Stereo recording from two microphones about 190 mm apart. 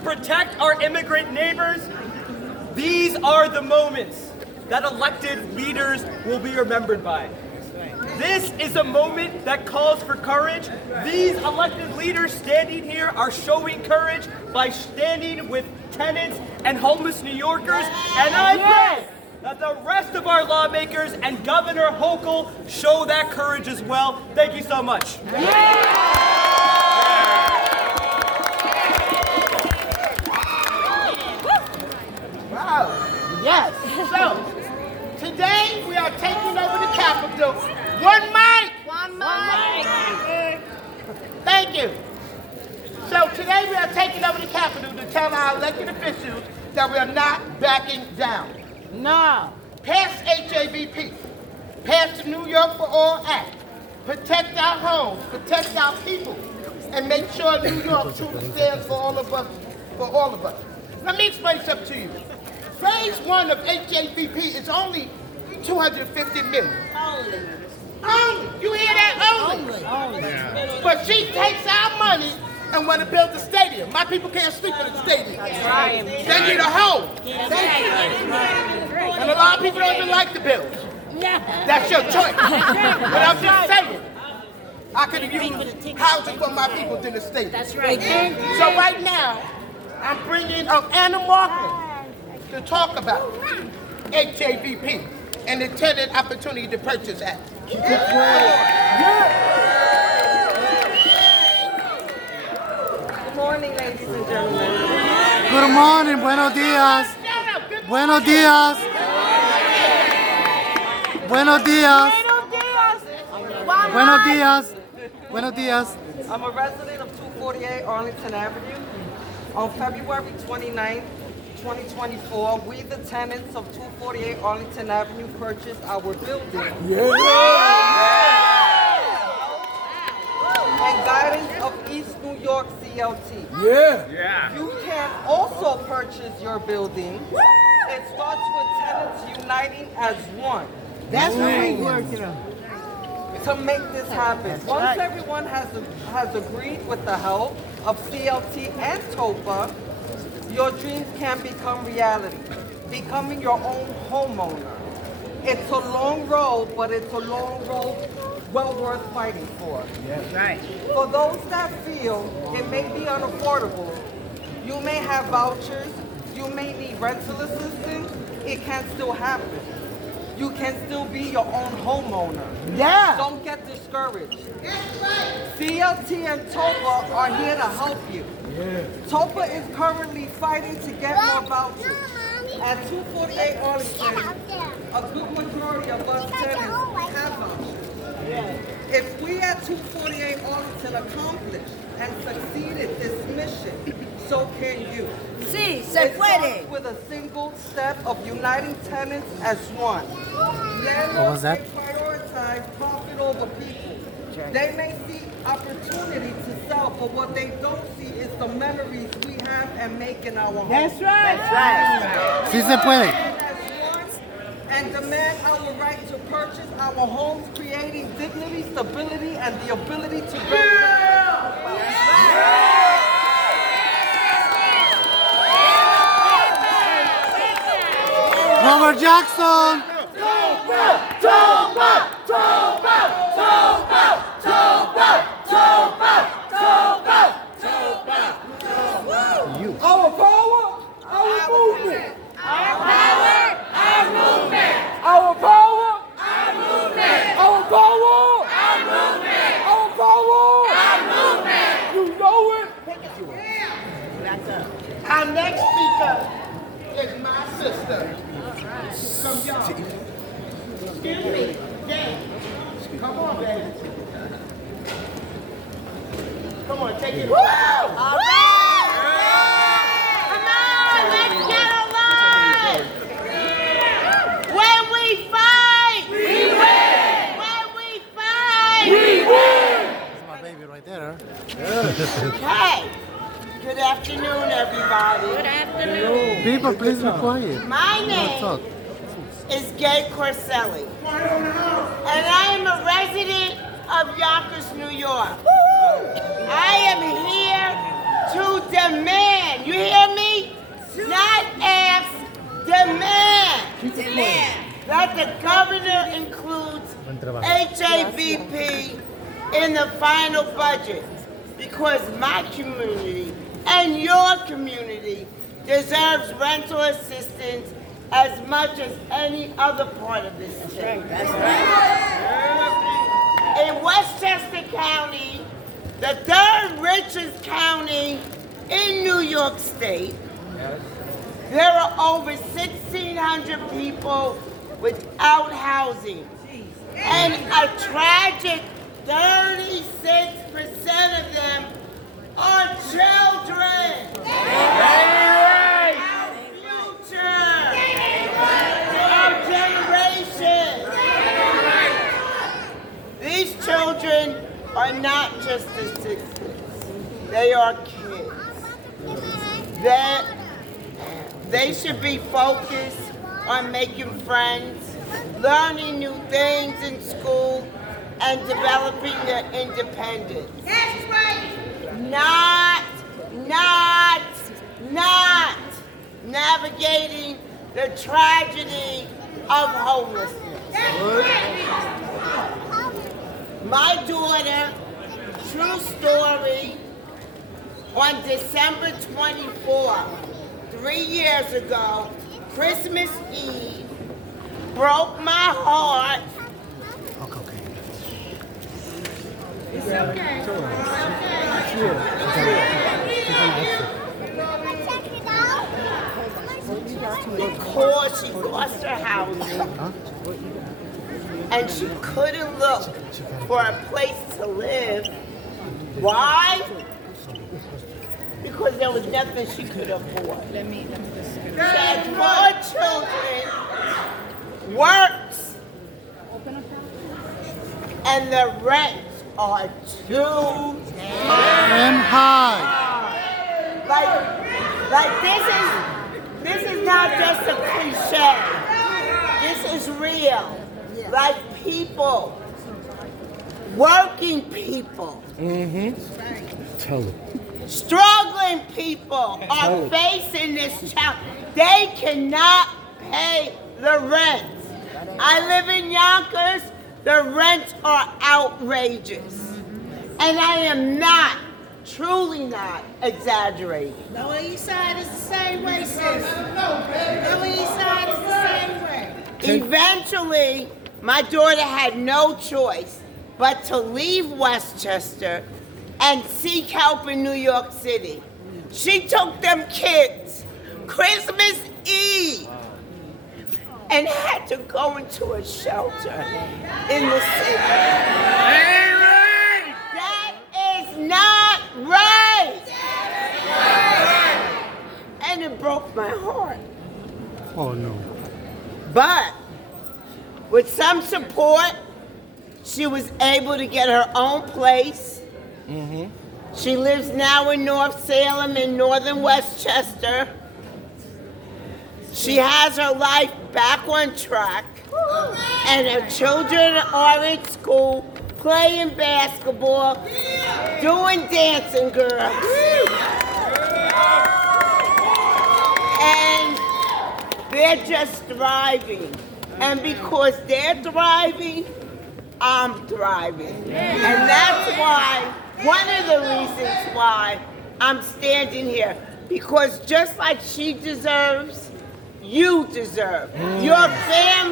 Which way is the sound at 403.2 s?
70° left (ahead or behind).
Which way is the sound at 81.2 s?
40° right (ahead or behind).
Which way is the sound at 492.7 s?
60° left (ahead or behind).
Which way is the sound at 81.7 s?
5° left (ahead or behind).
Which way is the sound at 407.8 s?
25° left (ahead or behind).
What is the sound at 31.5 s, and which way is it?
Music, 30° left (ahead or behind).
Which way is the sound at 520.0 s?
65° left (ahead or behind).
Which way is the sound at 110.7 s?
15° left (ahead or behind).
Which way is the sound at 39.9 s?
50° left (ahead or behind).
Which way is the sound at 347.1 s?
70° left (ahead or behind).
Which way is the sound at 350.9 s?
65° left (ahead or behind).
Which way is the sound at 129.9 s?
50° right (ahead or behind).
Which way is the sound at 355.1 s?
Centre (ahead or behind).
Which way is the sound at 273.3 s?
55° left (ahead or behind).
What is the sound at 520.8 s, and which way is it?
Speech, 5° left (ahead or behind).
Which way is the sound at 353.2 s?
Centre (ahead or behind).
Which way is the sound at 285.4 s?
45° right (ahead or behind).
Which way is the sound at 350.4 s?
35° left (ahead or behind).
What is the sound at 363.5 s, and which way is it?
Speech, centre (ahead or behind).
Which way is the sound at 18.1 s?
5° right (ahead or behind).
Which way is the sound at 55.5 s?
15° right (ahead or behind).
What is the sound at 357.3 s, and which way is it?
Speech, centre (ahead or behind).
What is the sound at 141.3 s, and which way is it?
Speech, 45° right (ahead or behind).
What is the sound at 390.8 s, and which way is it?
A man's voice, 55° right (ahead or behind).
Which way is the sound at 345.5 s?
25° left (ahead or behind).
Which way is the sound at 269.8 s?
15° left (ahead or behind).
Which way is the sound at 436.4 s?
10° right (ahead or behind).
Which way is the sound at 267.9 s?
25° left (ahead or behind).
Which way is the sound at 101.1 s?
55° right (ahead or behind).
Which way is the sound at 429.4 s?
15° right (ahead or behind).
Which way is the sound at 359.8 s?
5° right (ahead or behind).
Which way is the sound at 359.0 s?
20° left (ahead or behind).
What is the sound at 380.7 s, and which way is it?
Children playing, 60° left (ahead or behind).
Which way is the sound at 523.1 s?
40° left (ahead or behind).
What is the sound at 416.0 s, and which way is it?
A woman's voice, 10° left (ahead or behind).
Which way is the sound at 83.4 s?
30° right (ahead or behind).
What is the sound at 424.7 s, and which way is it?
A man's voice, 5° left (ahead or behind).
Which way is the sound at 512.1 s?
Centre (ahead or behind).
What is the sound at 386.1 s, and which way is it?
A man's voice, 50° right (ahead or behind).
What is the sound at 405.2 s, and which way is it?
Children playing, 15° right (ahead or behind).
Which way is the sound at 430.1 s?
30° right (ahead or behind).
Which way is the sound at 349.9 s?
60° left (ahead or behind).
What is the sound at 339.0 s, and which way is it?
A man's voice, 45° left (ahead or behind).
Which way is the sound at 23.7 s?
Centre (ahead or behind).